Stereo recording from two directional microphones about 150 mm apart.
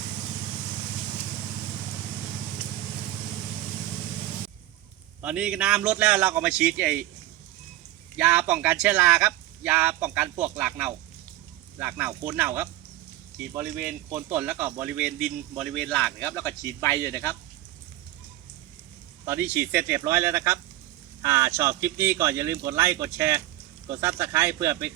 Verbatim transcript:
ตอนนี้น้ำลดแล้วเราก็มาฉีดไอ้ยาป้องกันเชื้อราครับยาป้องกันพวกหลากเน่าหลากเน่าโคนเน่าครับฉีดบริเวณโคนต้นแล้วก็บริเวณดินบริเวณหลากนะครับแล้วก็ฉีดใบเลยนะครับตอนนี้ฉีดเสร็จเรียบร้อยแล้วนะครับอ่าชอบคลิปนี้ก็อย่าลืมกดไลค์กดแชร์กดซับสไครป์เพื่อเป็น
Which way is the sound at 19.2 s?
15° right (ahead or behind).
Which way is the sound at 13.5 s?
10° right (ahead or behind).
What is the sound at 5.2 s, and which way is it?
Speech, 10° right (ahead or behind).